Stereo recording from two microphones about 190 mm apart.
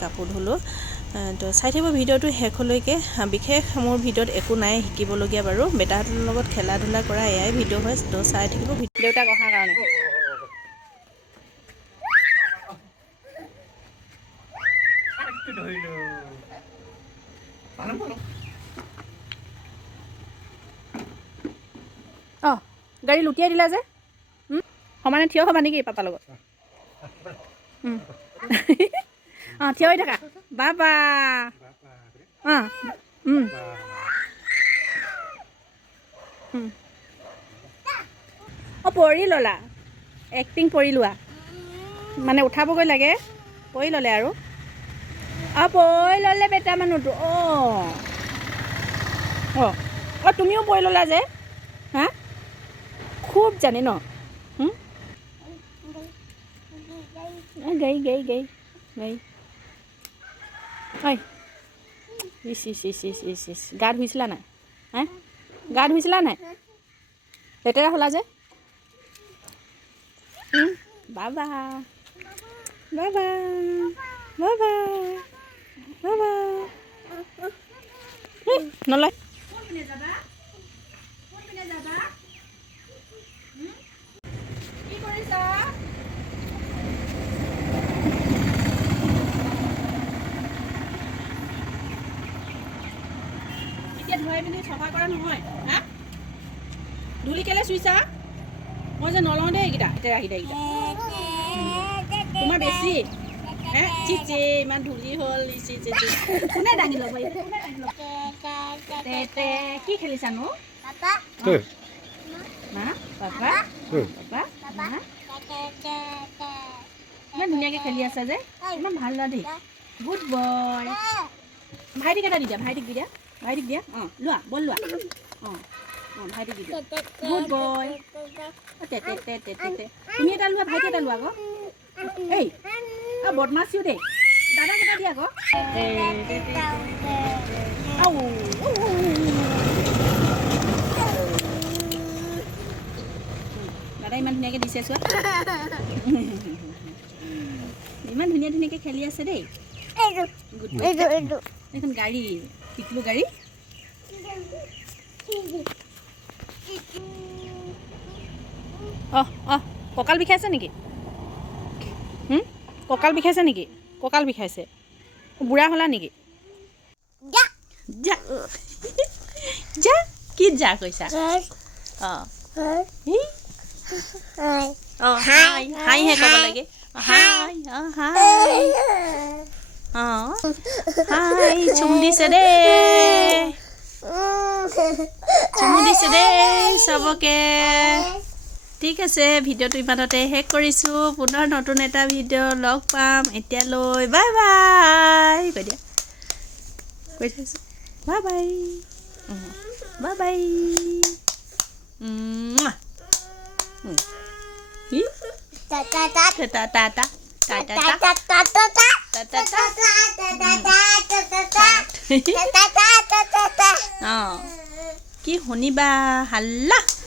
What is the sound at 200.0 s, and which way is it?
A child's voice, 5° right (ahead or behind).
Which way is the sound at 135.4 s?
10° right (ahead or behind).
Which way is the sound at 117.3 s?
50° right (ahead or behind).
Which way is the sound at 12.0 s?
5° right (ahead or behind).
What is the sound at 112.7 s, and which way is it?
Speech, 40° right (ahead or behind).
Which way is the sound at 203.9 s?
5° right (ahead or behind).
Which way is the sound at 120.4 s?
40° right (ahead or behind).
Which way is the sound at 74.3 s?
10° right (ahead or behind).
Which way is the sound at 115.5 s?
20° right (ahead or behind).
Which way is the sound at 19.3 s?
25° right (ahead or behind).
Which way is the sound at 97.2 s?
35° right (ahead or behind).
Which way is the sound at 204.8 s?
5° right (ahead or behind).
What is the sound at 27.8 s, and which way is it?
Speech, 10° right (ahead or behind).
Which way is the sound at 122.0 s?
50° right (ahead or behind).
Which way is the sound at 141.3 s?
10° right (ahead or behind).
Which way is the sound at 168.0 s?
10° right (ahead or behind).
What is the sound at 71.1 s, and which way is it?
A child's voice, 10° right (ahead or behind).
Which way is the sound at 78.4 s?
5° right (ahead or behind).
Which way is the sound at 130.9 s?
45° right (ahead or behind).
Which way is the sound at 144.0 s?
50° right (ahead or behind).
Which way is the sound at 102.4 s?
35° right (ahead or behind).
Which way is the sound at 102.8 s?
30° right (ahead or behind).